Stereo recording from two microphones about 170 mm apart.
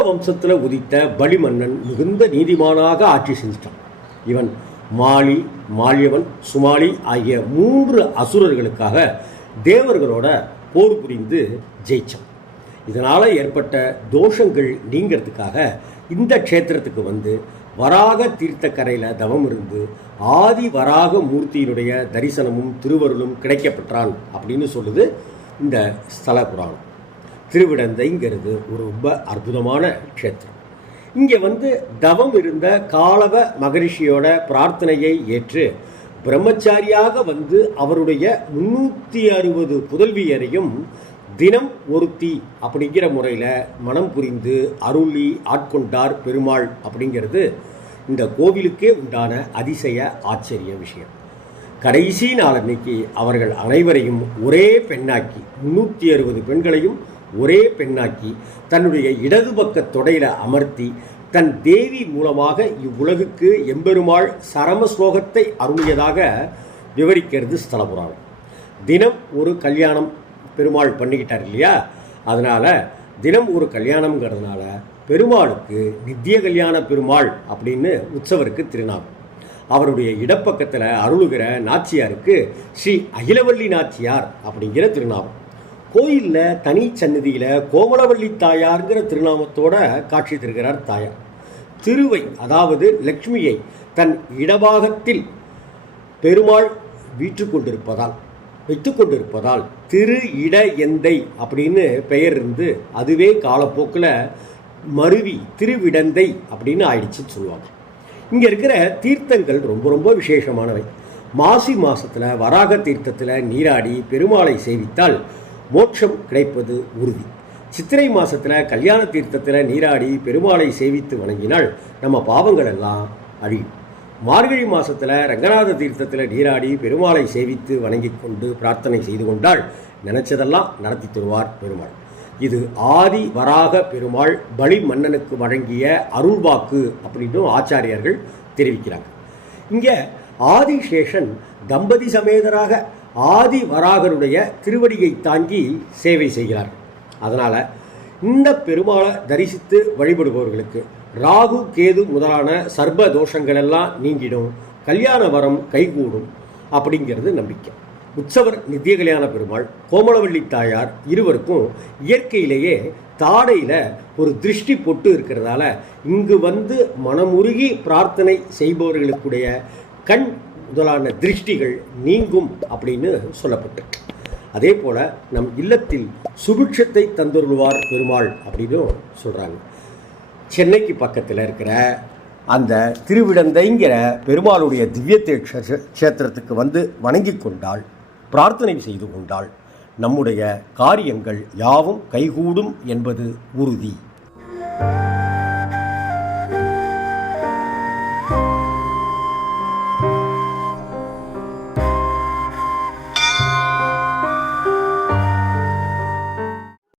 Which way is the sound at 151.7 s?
55° left (ahead or behind).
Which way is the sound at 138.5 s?
60° left (ahead or behind).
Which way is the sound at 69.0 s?
60° left (ahead or behind).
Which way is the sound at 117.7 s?
65° left (ahead or behind).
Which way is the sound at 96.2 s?
55° left (ahead or behind).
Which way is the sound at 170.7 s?
55° left (ahead or behind).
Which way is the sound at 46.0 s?
60° left (ahead or behind).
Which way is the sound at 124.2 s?
65° left (ahead or behind).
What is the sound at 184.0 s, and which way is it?
Speech, 40° right (ahead or behind).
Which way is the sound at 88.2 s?
55° left (ahead or behind).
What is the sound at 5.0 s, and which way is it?
Speech, 55° left (ahead or behind).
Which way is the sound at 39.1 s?
55° left (ahead or behind).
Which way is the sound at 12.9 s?
55° left (ahead or behind).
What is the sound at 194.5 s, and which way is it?
Flute, centre (ahead or behind).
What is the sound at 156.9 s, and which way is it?
A man's voice, 55° left (ahead or behind).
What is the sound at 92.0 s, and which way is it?
A man's voice, 55° left (ahead or behind).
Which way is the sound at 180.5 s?
60° left (ahead or behind).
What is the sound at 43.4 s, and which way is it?
A man's voice, 60° left (ahead or behind).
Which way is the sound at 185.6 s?
20° left (ahead or behind).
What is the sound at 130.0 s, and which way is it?
A man's voice, 60° left (ahead or behind).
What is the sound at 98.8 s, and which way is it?
A man's voice, 60° left (ahead or behind).